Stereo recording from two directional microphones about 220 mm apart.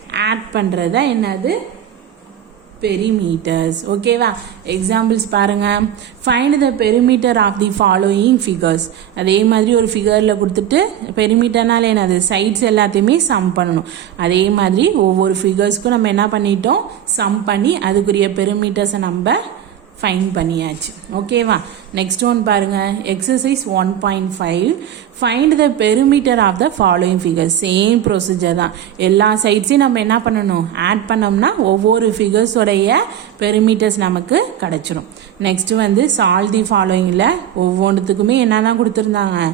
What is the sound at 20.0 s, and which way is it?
A woman's voice, 50° right (ahead or behind).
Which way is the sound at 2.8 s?
50° right (ahead or behind).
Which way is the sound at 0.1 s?
50° right (ahead or behind).